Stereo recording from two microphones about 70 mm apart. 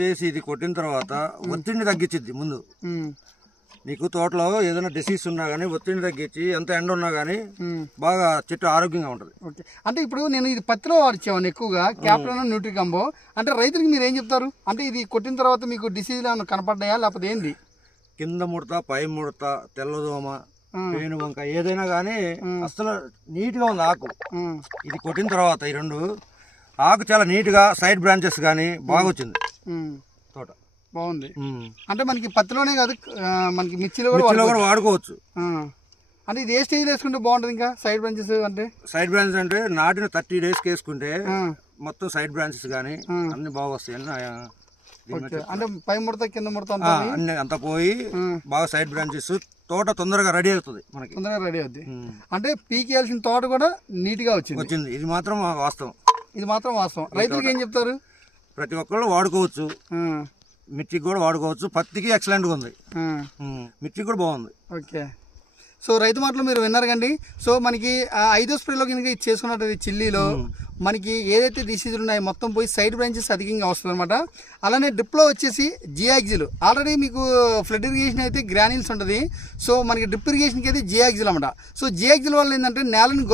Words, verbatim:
వేసి ఇది కొట్టిన తర్వాత ఒత్తిడిని తగ్గించిద్ది ముందు. నీకు తోటలో ఏదైనా డిసీజ్ ఉన్నా కానీ ఒత్తిడిని తగ్గించి ఎంత ఎండ ఉన్నా కానీ బాగా చెట్టు ఆరోగ్యంగా ఉంటుంది. ఓకే, అంటే ఇప్పుడు నేను ఇది పత్తిలో వాడిచ్చాను ఎక్కువగా క్యాప్టన్ న్యూట్రికంబో. అంటే రైతులకి మీరు ఏం చెప్తారు? అంటే ఇది కొట్టిన తర్వాత మీకు డిసీజ్ ఏమైనా కనపడ్డాయా లేకపోతే ఏంది? కింద ముడత, పై ముడత, తెల్లదోమ, పేను వంక ఏదైనా కానీ అసలు నీట్గా ఉంది ఆకు. ఇది కొట్టిన తర్వాత ఈ రెండు ఆకు చాలా నీట్గా సైడ్ బ్రాంచెస్ కానీ బాగా వచ్చింది. తోట బాగుంది. అంటే మనకి పత్తిలోనే కాదు, మనకి మిర్చిలో కూడా వాడుకోవచ్చు. అంటే ఇది ఏ స్టేజ్లో వేసుకుంటే బాగుంటుంది? ఇంకా సైడ్ బ్రాంచెస్ అంటే సైడ్ బ్రాంచెస్ అంటే నాటిన థర్టీ డేస్కి వేసుకుంటే మొత్తం సైడ్ బ్రాంచెస్ కానీ అన్ని బాగా వస్తాయి. అంటే పై ముడత కింద ముడత అన్ని అంతా పోయి బాగా సైడ్ బ్రాంచెస్, తోట తొందరగా రెడీ అవుతుంది. మనకి తొందరగా రెడీ అవుతుంది. అంటే పీకేయాల్సిన తోట కూడా నీట్ గా వచ్చింది వచ్చింది ఇది మాత్రం వాస్తవం. ఇది మాత్రం వాస్తవం. రైతులకు ఏం చెప్తారు? ప్రతి ఒక్కళ్ళు వాడుకోవచ్చు. మిర్చికి కూడా వాడుకోవచ్చు. పత్తికి ఎక్సలెంట్ గా ఉంది, మిర్చి కూడా బాగుంది. ఓకే, సో రైతు మాటలు మీరు విన్నారు కండి. సో మనకి ఐదో స్ప్రేలో కనుక ఇది చేసుకున్నట్టు చిల్లీలో మనకి ఏదైతే డిసీజులు ఉన్నాయో మొత్తం పోయి సైడ్ బ్రాంచెస్ అధికంగా వస్తుంది అనమాట. అలానే డ్రిప్లో వచ్చేసి జియాక్జిల్, ఆల్రెడీ మీకు ఫ్లడ్ ఇరిగేషన్ అయితే గ్రాన్యూల్స్ ఉంటుంది. సో మనకి డ్రిప్ ఇరిగేషన్కి అయితే జియాక్జిల్ అనమాట. సో జియాక్జిల్ వల్ల ఏంటంటే నేలని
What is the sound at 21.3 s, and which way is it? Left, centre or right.
A man's voice, right.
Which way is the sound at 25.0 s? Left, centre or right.
Centre.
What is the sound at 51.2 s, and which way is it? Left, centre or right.
Speech, left.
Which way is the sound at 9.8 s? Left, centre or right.
Left.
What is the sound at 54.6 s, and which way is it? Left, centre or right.
Speech, right.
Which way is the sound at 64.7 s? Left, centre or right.
Left.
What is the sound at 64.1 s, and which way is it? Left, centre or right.
Speech, right.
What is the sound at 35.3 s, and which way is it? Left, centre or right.
Speech, left.